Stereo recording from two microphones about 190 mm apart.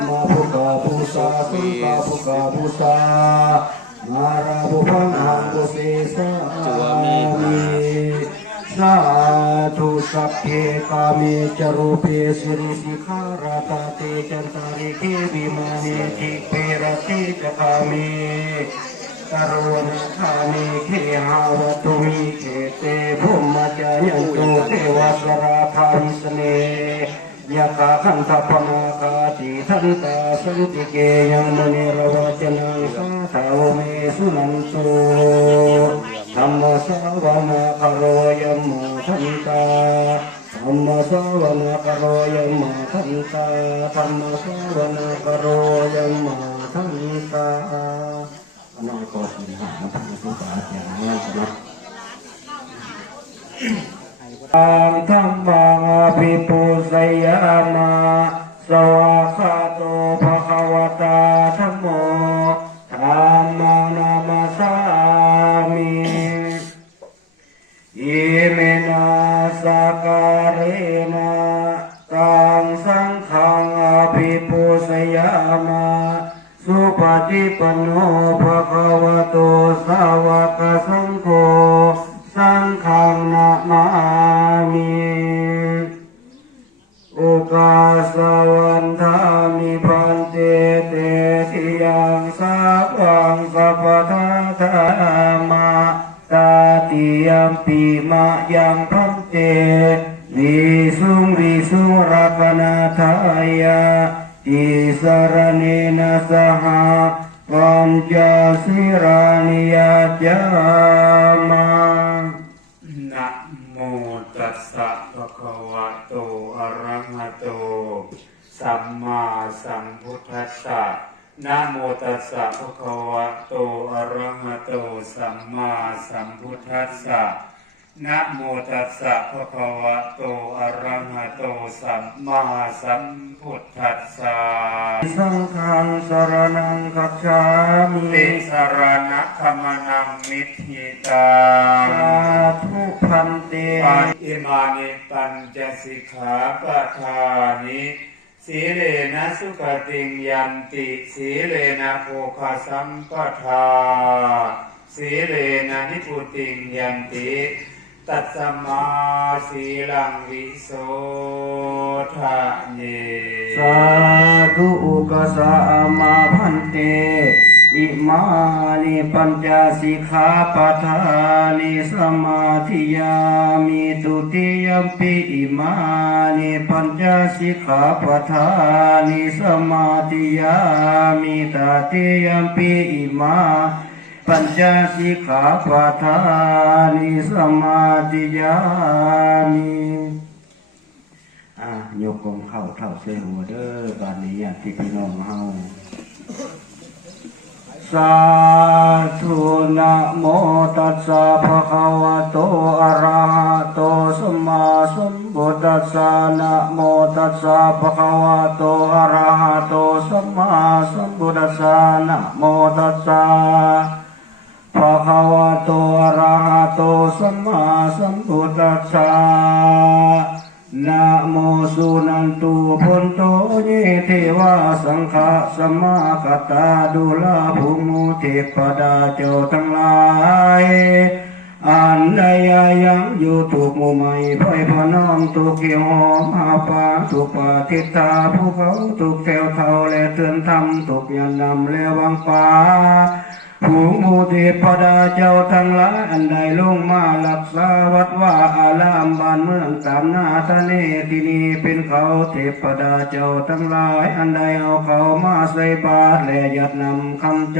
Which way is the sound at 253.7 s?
50° right (ahead or behind).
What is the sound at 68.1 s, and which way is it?
Mantra, 45° right (ahead or behind).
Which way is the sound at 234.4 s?
50° right (ahead or behind).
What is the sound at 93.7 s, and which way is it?
Mantra, 45° right (ahead or behind).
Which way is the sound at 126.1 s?
55° right (ahead or behind).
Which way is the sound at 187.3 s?
45° right (ahead or behind).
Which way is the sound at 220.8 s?
45° right (ahead or behind).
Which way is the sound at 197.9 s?
35° right (ahead or behind).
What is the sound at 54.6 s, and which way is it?
Mantra, 45° right (ahead or behind).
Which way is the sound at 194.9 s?
40° right (ahead or behind).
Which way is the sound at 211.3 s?
25° right (ahead or behind).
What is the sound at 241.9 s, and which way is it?
Mantra, 50° right (ahead or behind).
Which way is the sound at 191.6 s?
45° right (ahead or behind).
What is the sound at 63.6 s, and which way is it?
Music, 45° right (ahead or behind).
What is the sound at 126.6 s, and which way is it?
Speech, 55° right (ahead or behind).